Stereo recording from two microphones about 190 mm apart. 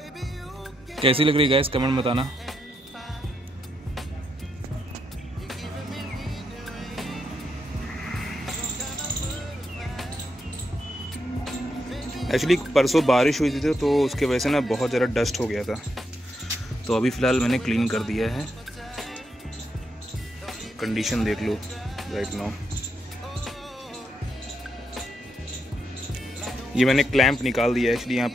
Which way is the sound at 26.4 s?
Centre (ahead or behind).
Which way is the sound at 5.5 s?
Centre (ahead or behind).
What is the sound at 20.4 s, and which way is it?
Speech, centre (ahead or behind).